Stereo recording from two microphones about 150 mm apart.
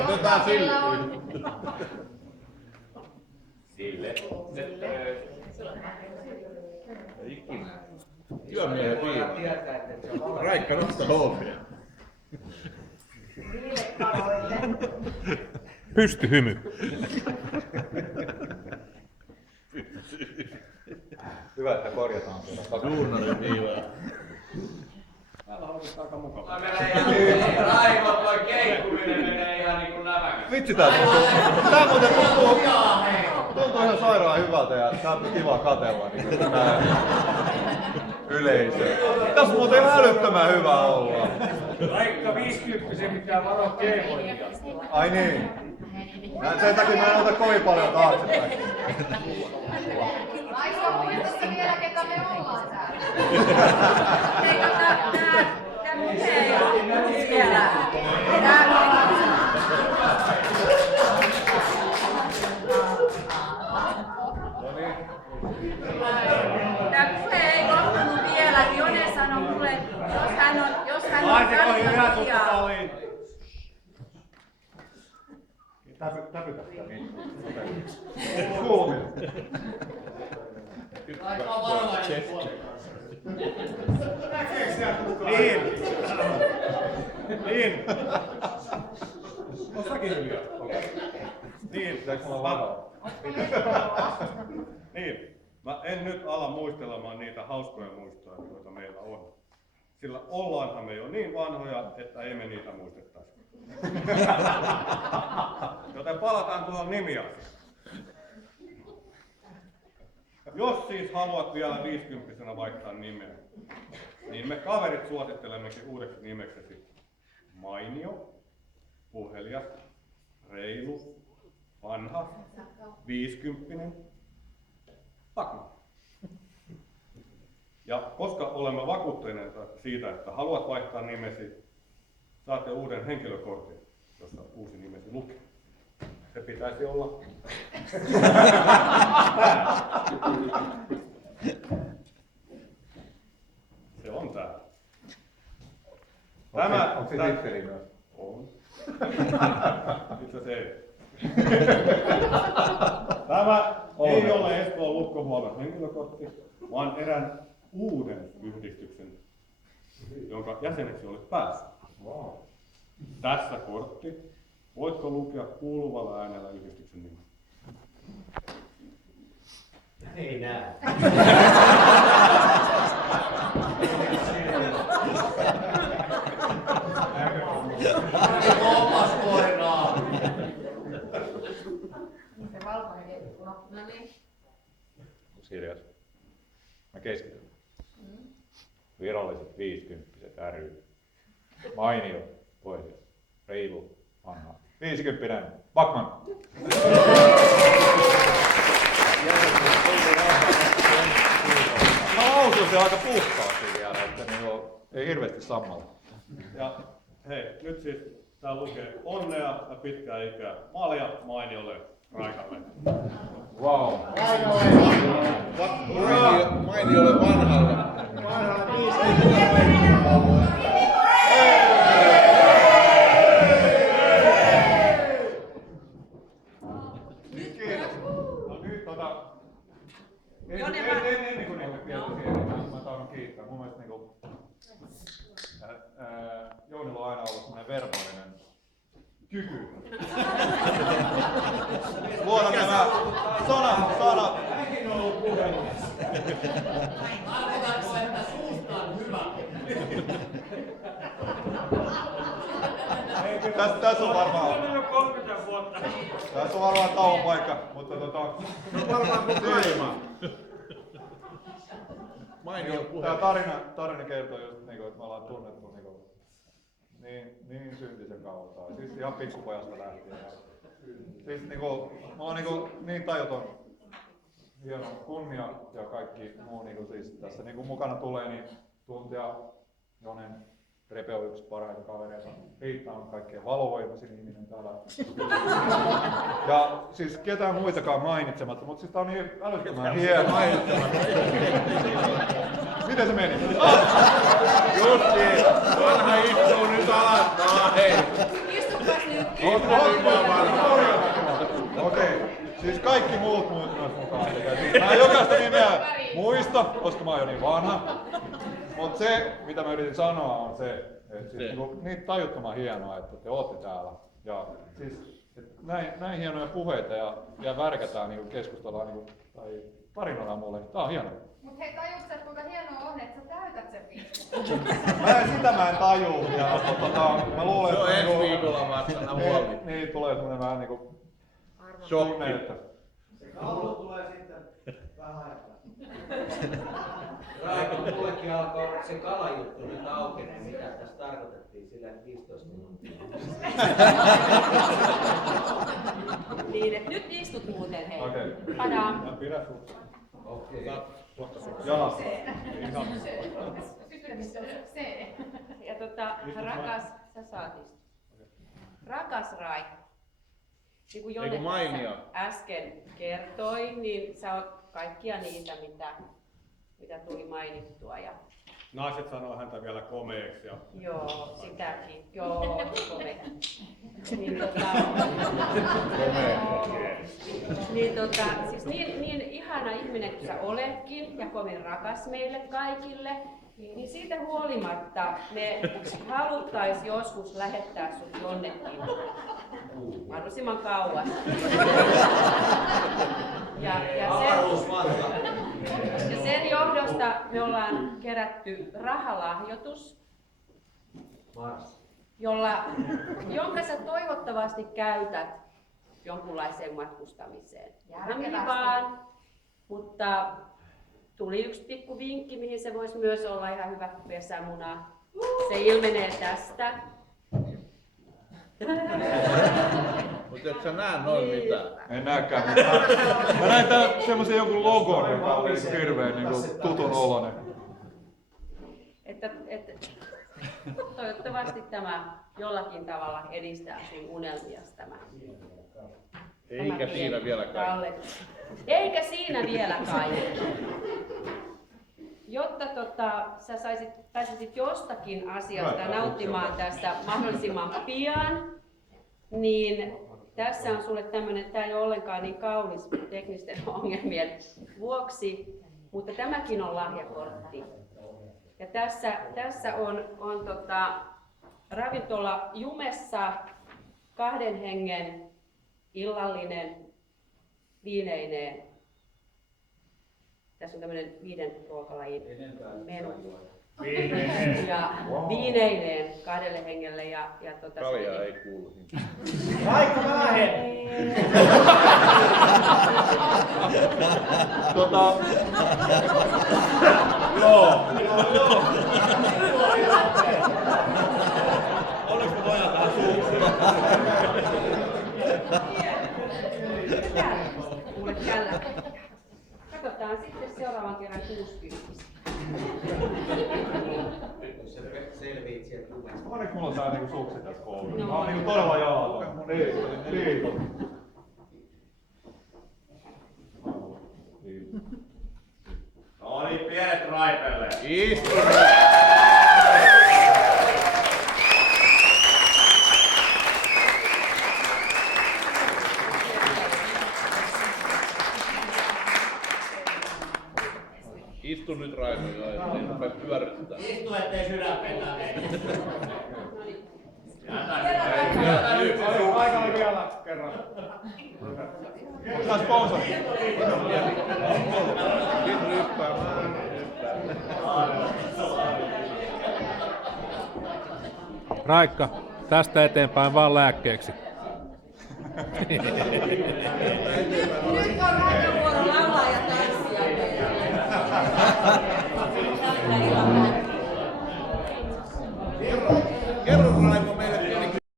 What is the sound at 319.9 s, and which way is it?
A man's voice, centre (ahead or behind).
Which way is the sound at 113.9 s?
5° left (ahead or behind).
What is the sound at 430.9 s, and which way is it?
A woman's voice, 10° left (ahead or behind).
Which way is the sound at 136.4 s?
15° left (ahead or behind).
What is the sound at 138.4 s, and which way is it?
Speech, 25° left (ahead or behind).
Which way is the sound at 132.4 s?
10° left (ahead or behind).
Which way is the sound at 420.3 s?
10° right (ahead or behind).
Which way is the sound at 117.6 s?
10° left (ahead or behind).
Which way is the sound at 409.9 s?
10° left (ahead or behind).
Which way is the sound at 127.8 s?
10° left (ahead or behind).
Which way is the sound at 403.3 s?
10° left (ahead or behind).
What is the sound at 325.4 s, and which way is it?
A man's voice, centre (ahead or behind).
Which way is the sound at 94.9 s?
5° left (ahead or behind).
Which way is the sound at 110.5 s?
10° left (ahead or behind).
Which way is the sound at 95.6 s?
5° left (ahead or behind).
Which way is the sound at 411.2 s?
15° left (ahead or behind).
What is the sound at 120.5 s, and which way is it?
A man's voice, 10° left (ahead or behind).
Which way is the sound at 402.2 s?
10° left (ahead or behind).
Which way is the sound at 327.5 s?
Centre (ahead or behind).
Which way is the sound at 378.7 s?
10° left (ahead or behind).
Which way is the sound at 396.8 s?
10° left (ahead or behind).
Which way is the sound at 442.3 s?
5° left (ahead or behind).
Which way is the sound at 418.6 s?
10° left (ahead or behind).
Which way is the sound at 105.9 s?
5° left (ahead or behind).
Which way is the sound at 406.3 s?
15° left (ahead or behind).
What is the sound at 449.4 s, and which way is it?
A woman's voice, 10° left (ahead or behind).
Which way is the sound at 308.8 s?
Centre (ahead or behind).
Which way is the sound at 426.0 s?
10° right (ahead or behind).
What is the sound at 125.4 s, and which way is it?
Speech, 5° left (ahead or behind).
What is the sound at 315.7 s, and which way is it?
A man's voice, centre (ahead or behind).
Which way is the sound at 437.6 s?
10° left (ahead or behind).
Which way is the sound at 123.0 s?
10° left (ahead or behind).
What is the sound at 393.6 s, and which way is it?
A woman's voice, 15° left (ahead or behind).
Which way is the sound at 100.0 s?
5° left (ahead or behind).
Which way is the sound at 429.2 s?
10° left (ahead or behind).